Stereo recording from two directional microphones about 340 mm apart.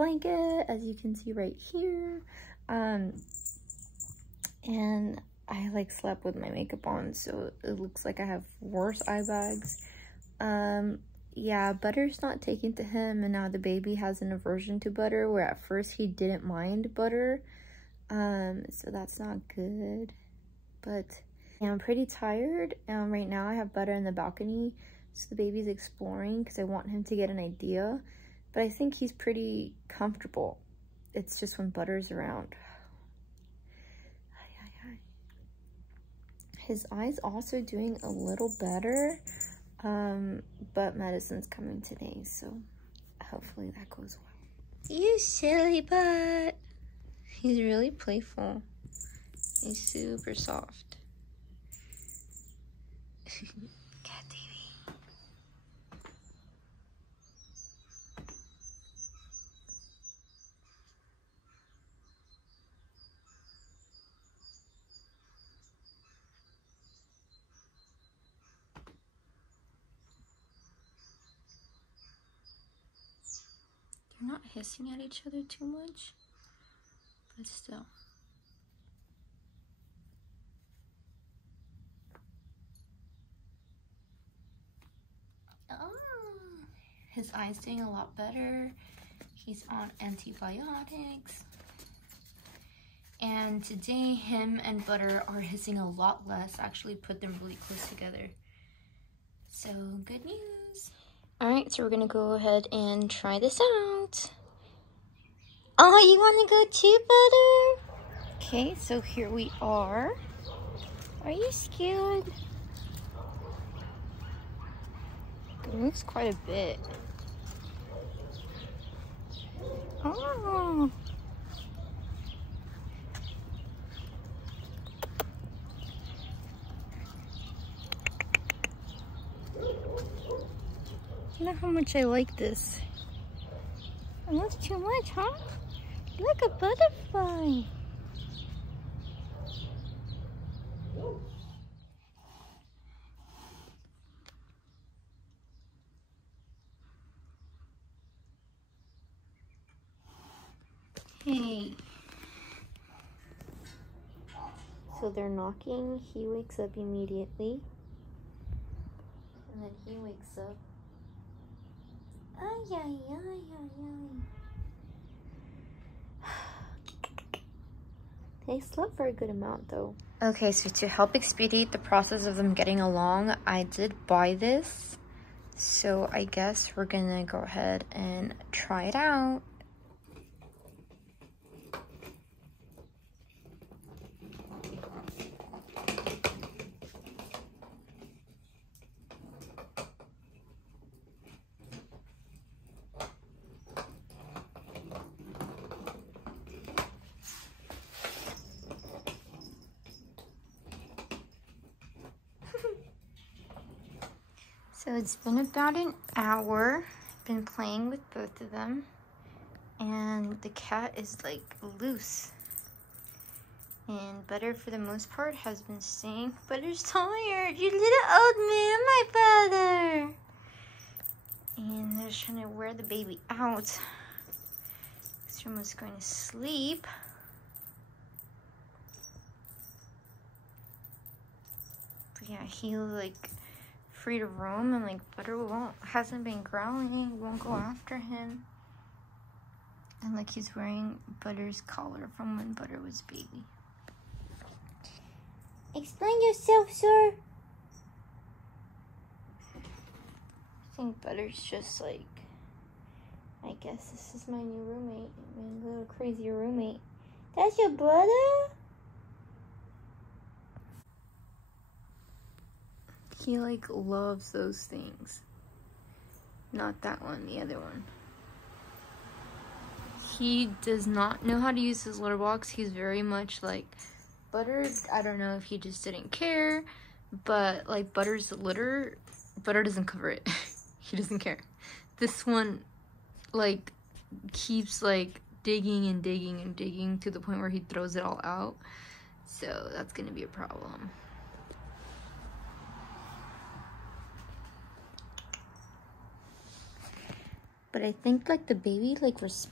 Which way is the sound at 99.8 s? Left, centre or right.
Right.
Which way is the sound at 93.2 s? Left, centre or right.
Right.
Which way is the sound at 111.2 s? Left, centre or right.
Centre.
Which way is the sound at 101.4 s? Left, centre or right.
Centre.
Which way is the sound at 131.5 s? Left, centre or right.
Centre.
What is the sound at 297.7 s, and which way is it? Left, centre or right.
A woman's voice, centre.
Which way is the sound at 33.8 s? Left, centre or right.
Centre.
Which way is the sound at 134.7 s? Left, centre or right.
Centre.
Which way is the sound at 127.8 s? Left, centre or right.
Centre.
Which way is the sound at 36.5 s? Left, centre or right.
Centre.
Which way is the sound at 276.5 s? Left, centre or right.
Centre.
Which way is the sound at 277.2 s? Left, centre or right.
Centre.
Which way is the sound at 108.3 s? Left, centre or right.
Centre.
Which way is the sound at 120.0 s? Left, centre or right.
Centre.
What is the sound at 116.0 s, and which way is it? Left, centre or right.
Speech, centre.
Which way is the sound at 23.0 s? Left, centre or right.
Centre.